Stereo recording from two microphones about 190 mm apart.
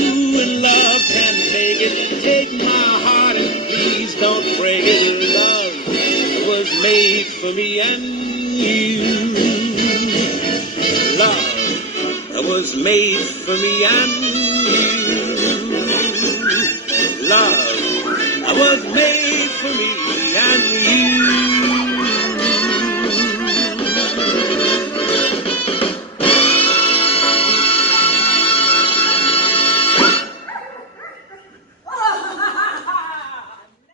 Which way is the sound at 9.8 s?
50° left (ahead or behind).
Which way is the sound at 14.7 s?
40° left (ahead or behind).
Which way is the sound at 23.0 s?
30° left (ahead or behind).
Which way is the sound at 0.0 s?
45° left (ahead or behind).